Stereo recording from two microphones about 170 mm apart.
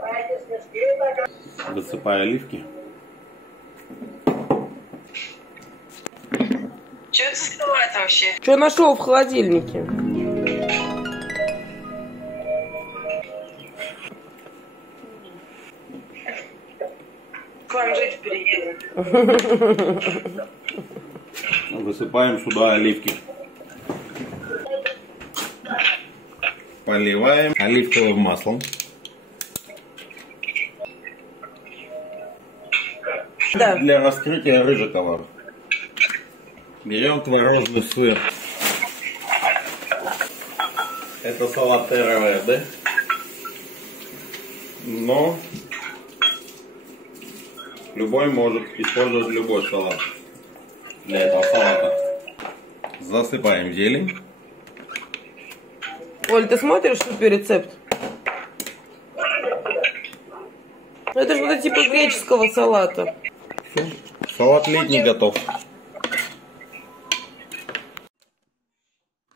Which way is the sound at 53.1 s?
85° left.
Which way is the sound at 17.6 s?
20° right (ahead or behind).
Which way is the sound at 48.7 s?
15° left (ahead or behind).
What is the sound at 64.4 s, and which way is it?
Speech, 15° left (ahead or behind).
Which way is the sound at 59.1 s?
Centre (ahead or behind).